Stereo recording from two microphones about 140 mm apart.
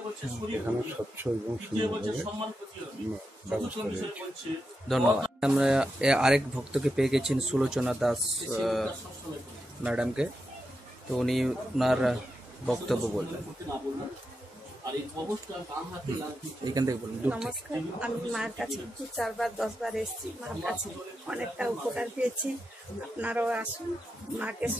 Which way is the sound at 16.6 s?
25° right (ahead or behind).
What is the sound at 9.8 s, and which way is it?
Speech, 5° right (ahead or behind).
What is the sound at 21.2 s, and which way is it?
Speech, 10° right (ahead or behind).